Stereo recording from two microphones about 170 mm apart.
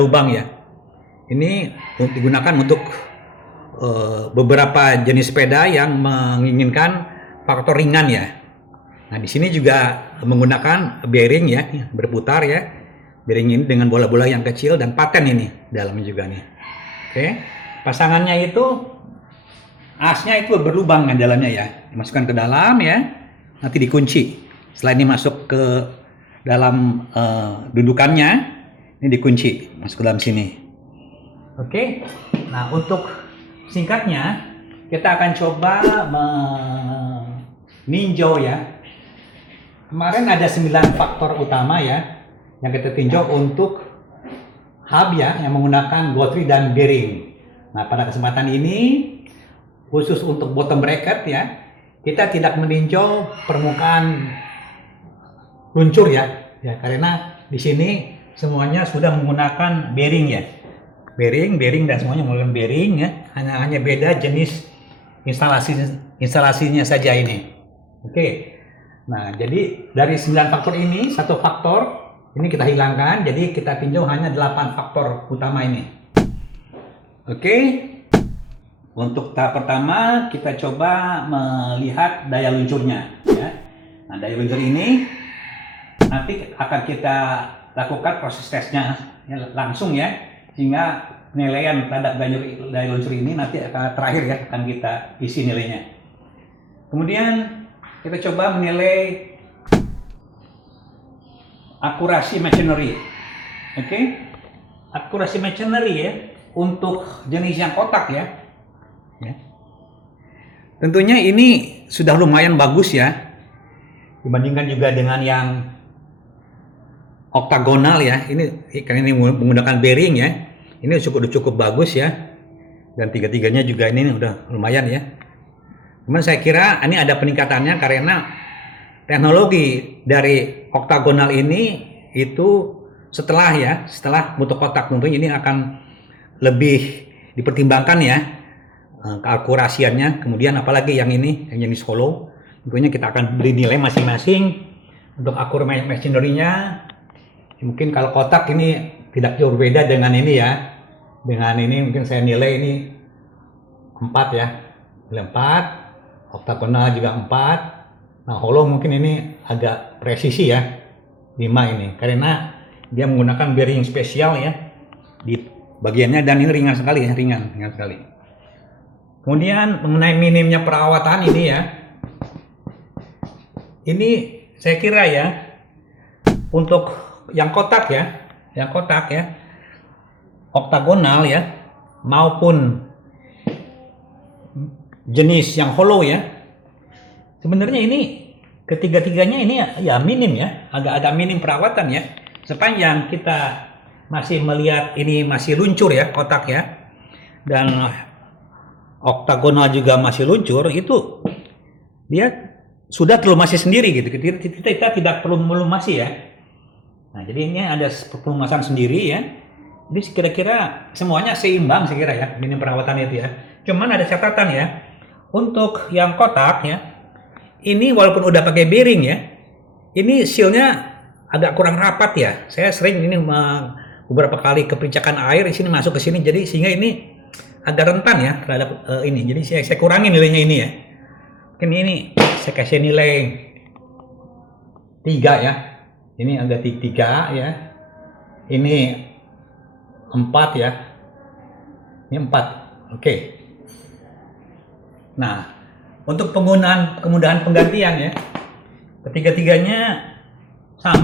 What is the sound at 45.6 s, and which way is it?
Speech, 60° left (ahead or behind).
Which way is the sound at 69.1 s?
65° left (ahead or behind).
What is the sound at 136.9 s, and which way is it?
A man's voice, 55° left (ahead or behind).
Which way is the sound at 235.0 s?
60° left (ahead or behind).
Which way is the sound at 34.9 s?
55° left (ahead or behind).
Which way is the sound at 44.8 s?
60° left (ahead or behind).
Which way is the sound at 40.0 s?
45° left (ahead or behind).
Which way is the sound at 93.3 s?
20° left (ahead or behind).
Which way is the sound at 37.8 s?
55° left (ahead or behind).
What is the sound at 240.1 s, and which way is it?
Speech, 65° left (ahead or behind).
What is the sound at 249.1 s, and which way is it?
Speech, 55° left (ahead or behind).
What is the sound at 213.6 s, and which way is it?
A woman's voice, 50° left (ahead or behind).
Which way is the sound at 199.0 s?
40° left (ahead or behind).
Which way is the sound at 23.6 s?
65° left (ahead or behind).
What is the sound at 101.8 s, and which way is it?
A man's voice, 35° left (ahead or behind).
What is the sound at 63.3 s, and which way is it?
Speech, 70° left (ahead or behind).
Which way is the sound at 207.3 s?
20° left (ahead or behind).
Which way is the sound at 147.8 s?
55° left (ahead or behind).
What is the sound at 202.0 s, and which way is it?
A man's voice, 45° left (ahead or behind).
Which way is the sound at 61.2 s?
65° left (ahead or behind).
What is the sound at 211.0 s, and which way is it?
Speech, 50° left (ahead or behind).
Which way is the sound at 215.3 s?
40° left (ahead or behind).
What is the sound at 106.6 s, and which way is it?
Speech, 25° left (ahead or behind).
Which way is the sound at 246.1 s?
70° left (ahead or behind).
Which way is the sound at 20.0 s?
40° left (ahead or behind).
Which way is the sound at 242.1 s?
65° left (ahead or behind).